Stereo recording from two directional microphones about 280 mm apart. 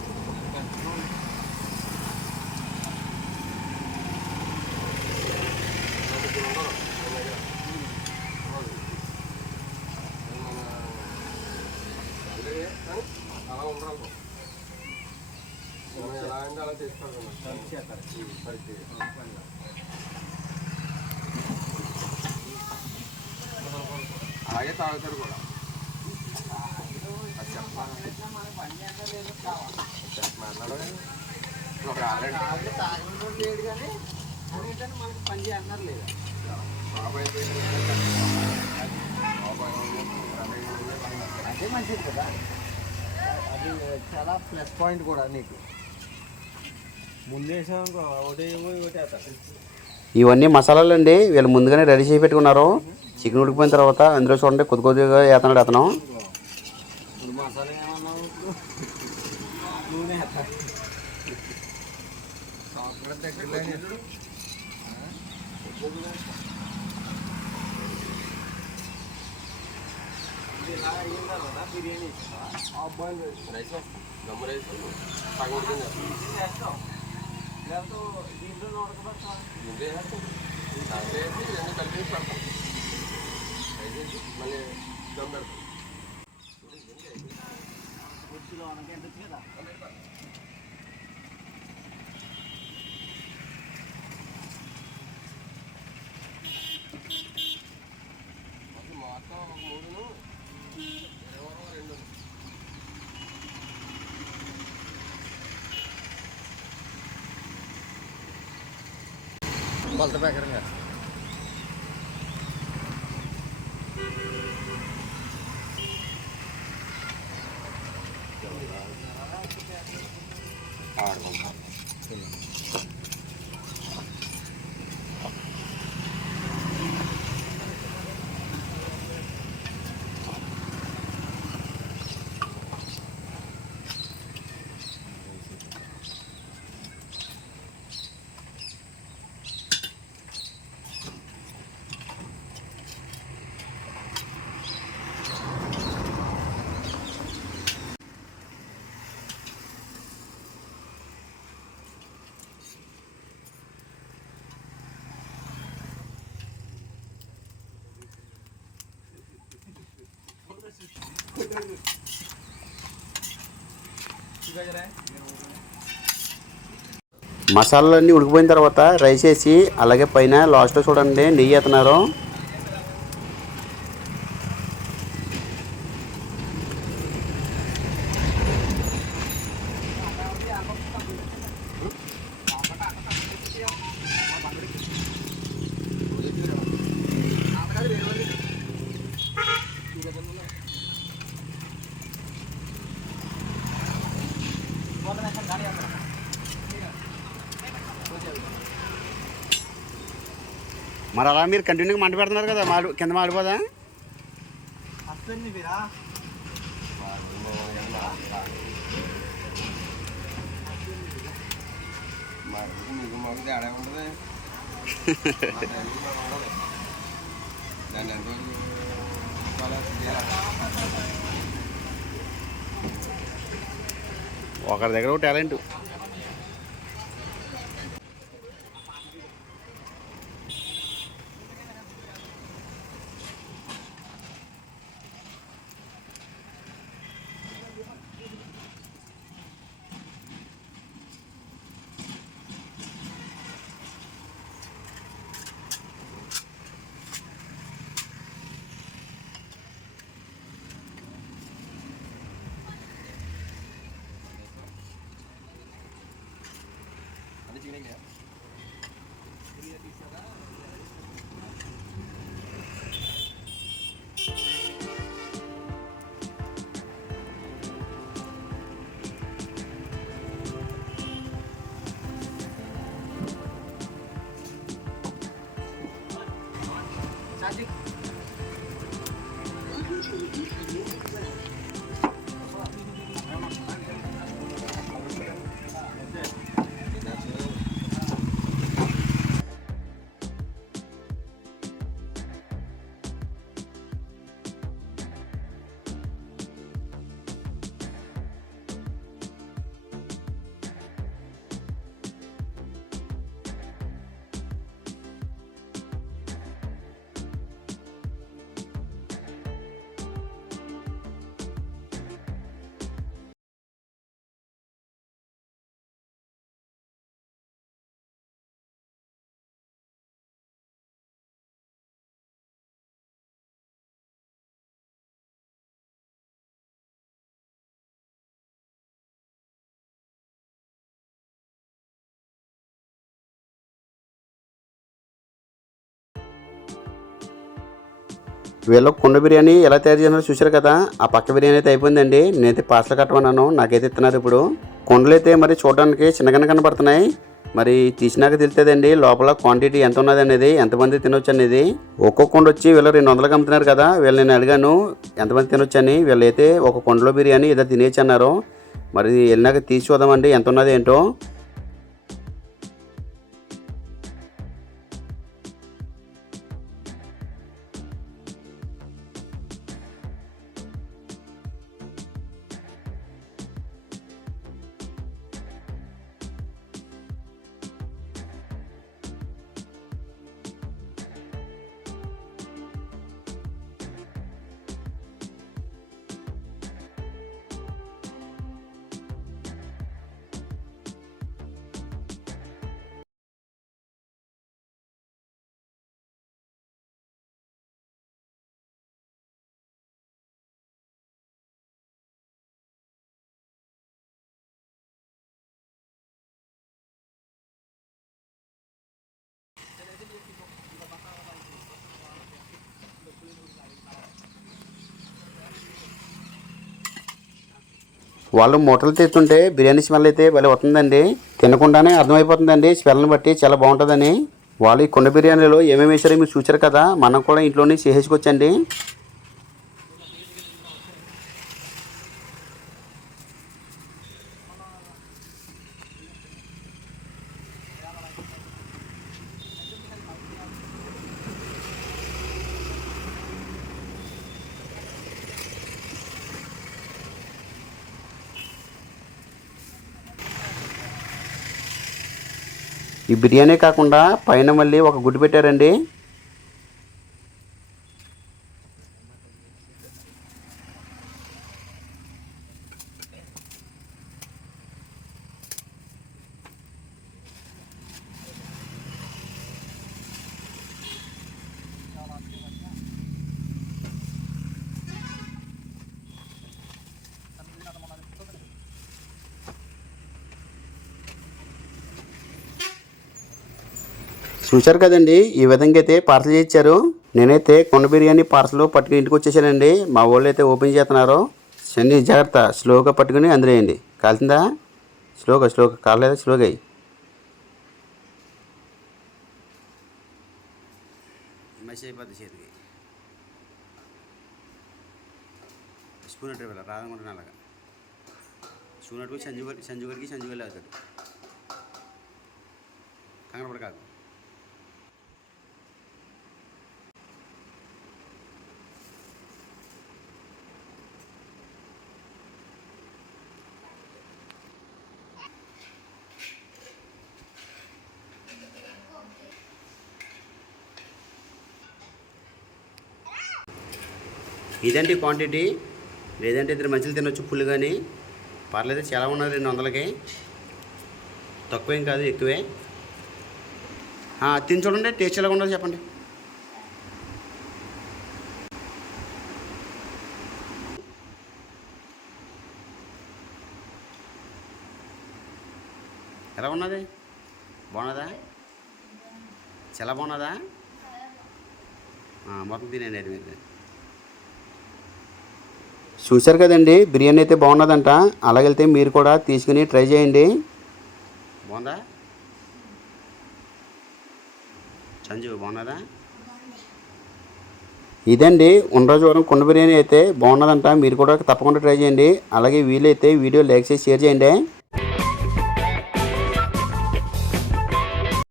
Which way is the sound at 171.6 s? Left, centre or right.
Centre.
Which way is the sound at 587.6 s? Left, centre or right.
Centre.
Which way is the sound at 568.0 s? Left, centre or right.
Centre.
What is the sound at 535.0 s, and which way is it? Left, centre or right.
A man's voice, centre.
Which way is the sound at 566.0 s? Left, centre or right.
Centre.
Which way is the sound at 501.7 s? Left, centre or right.
Centre.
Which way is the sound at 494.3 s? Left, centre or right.
Centre.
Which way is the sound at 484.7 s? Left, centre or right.
Centre.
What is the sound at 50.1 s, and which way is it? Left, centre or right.
Speech, centre.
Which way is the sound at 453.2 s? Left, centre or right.
Centre.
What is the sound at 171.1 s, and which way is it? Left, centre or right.
Speech, left.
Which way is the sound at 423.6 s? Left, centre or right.
Centre.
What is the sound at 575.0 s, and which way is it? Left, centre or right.
Speech, centre.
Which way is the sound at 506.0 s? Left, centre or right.
Centre.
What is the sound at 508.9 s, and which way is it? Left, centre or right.
A man's voice, centre.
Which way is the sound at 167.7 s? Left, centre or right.
Centre.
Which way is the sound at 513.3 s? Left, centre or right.
Centre.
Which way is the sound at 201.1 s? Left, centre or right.
Centre.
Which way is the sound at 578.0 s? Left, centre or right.
Centre.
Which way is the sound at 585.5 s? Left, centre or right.
Centre.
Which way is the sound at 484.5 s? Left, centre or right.
Centre.